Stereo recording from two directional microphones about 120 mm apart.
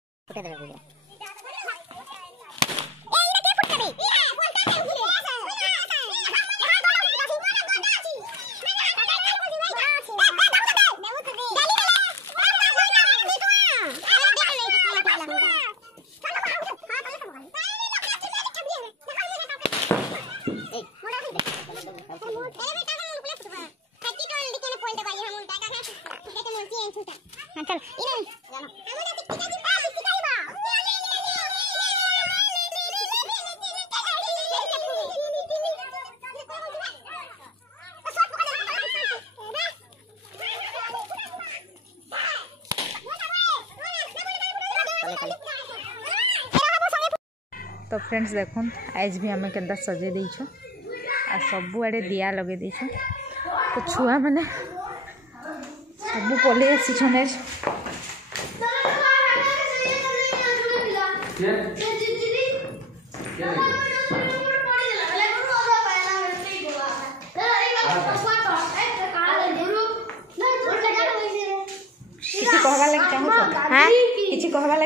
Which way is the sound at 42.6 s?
35° right (ahead or behind).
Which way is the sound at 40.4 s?
45° right (ahead or behind).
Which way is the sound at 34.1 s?
5° left (ahead or behind).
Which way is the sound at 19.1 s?
15° right (ahead or behind).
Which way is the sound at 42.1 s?
50° right (ahead or behind).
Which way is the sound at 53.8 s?
25° right (ahead or behind).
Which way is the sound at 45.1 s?
35° right (ahead or behind).